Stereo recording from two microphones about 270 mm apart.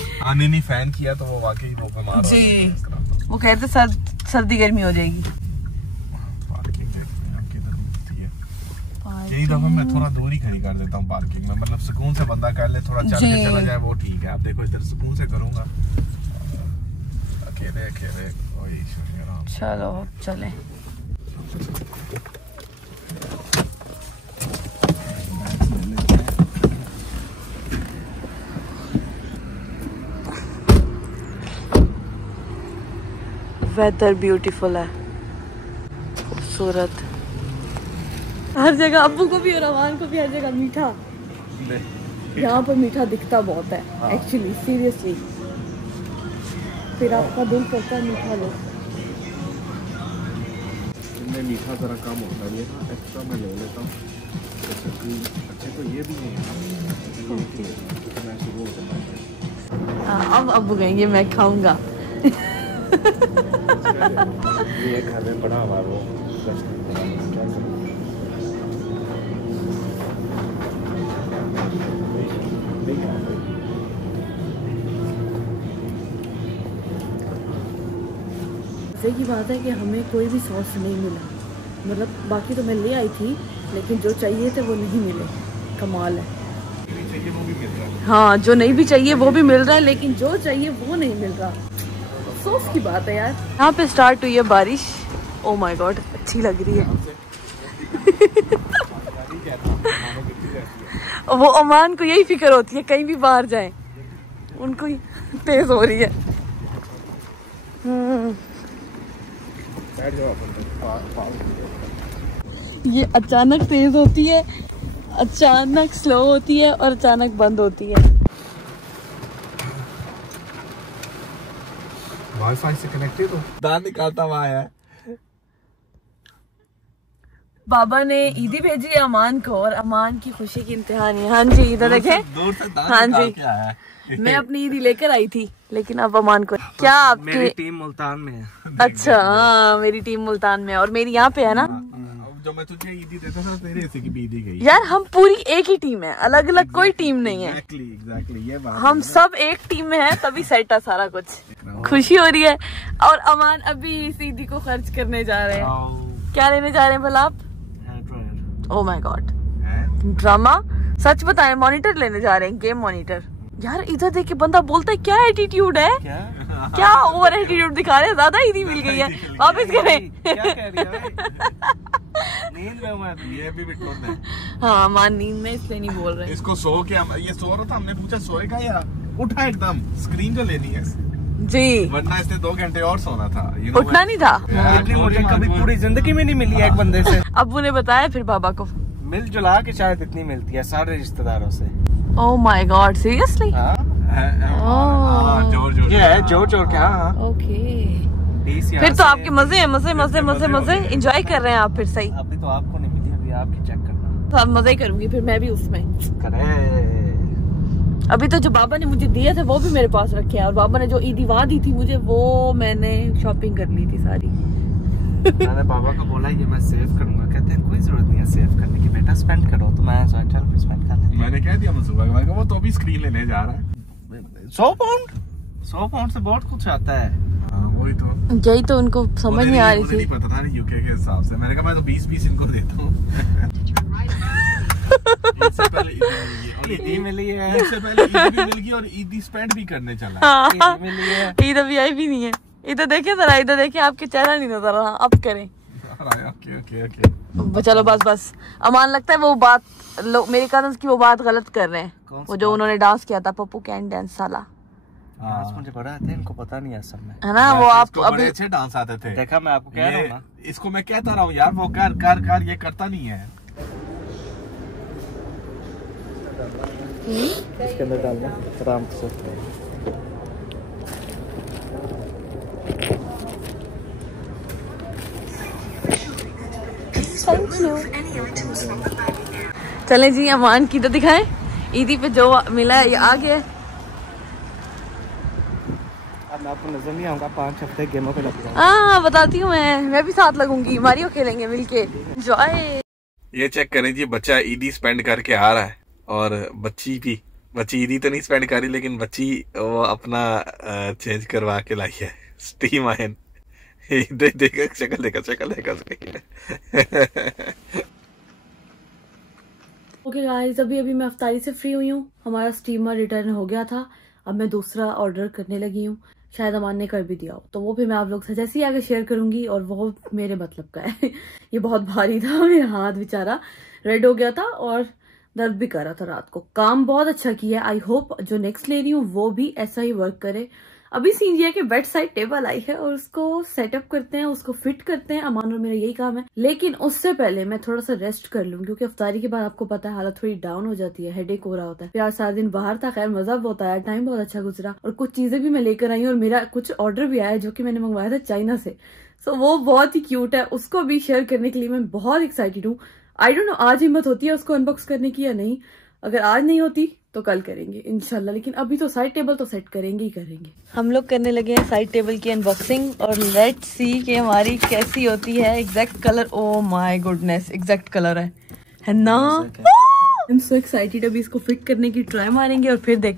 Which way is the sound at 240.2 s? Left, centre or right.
Centre.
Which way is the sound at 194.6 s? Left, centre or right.
Centre.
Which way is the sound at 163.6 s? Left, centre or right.
Centre.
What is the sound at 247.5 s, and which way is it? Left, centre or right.
A woman's voice, centre.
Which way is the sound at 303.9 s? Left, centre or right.
Centre.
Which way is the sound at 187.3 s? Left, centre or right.
Centre.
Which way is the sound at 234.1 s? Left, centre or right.
Centre.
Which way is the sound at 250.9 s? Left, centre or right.
Centre.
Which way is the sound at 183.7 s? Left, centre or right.
Centre.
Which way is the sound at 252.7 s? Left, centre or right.
Centre.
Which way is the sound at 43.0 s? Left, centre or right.
Centre.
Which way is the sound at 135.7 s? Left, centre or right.
Centre.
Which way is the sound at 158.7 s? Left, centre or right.
Centre.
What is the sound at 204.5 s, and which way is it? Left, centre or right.
A woman's voice, right.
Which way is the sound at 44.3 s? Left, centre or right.
Right.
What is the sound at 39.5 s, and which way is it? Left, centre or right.
A woman's voice, centre.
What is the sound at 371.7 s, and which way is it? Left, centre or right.
Speech, right.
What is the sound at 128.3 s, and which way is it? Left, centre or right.
Speech, centre.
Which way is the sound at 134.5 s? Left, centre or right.
Centre.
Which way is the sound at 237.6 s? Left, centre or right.
Centre.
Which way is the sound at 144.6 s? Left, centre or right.
Centre.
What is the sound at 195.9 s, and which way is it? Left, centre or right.
Speech, left.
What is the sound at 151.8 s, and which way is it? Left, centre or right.
Speech, centre.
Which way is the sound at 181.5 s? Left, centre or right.
Centre.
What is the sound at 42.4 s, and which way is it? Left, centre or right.
A woman's voice, right.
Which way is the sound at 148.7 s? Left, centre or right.
Centre.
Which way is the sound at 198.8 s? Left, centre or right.
Centre.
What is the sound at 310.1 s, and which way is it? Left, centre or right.
A woman's voice, centre.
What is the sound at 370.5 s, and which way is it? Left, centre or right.
A woman's voice, centre.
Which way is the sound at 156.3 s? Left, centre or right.
Centre.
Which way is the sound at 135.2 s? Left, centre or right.
Right.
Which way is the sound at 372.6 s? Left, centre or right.
Centre.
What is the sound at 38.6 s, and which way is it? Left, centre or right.
Speech, centre.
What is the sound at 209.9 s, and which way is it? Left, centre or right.
Speech, centre.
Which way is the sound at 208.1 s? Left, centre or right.
Centre.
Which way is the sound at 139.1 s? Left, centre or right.
Centre.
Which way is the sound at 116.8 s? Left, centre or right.
Centre.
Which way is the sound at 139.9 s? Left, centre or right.
Centre.